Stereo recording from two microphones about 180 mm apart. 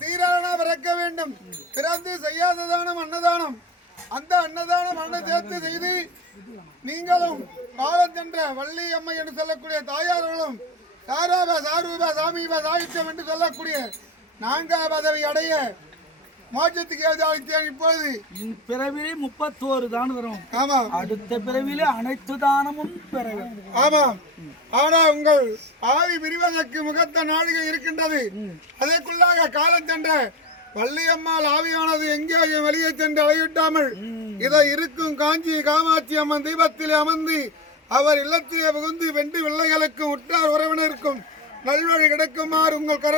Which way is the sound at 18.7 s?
10° left (ahead or behind).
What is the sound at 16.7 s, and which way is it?
A man's voice, 10° right (ahead or behind).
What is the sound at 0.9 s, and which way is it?
Speech, 20° right (ahead or behind).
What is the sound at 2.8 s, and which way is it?
A man's voice, 10° right (ahead or behind).